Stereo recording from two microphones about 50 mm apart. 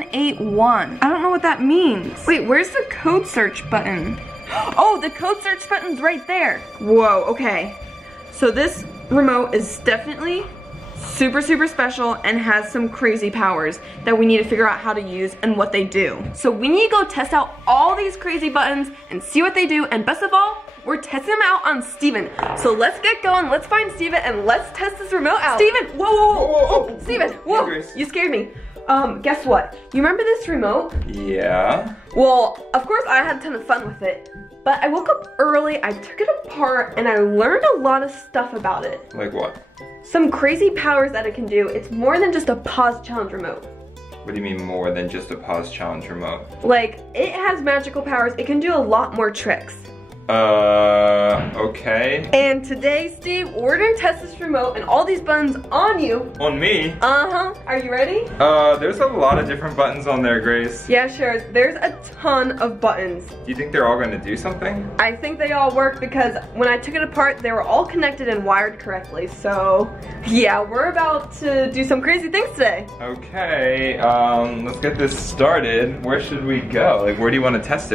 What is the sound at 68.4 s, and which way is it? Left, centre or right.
A woman's voice, centre.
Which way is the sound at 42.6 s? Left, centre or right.
Centre.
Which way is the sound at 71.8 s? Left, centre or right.
Right.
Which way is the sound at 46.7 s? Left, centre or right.
Centre.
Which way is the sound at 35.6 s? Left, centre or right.
Centre.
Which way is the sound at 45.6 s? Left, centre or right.
Left.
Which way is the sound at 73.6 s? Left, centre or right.
Right.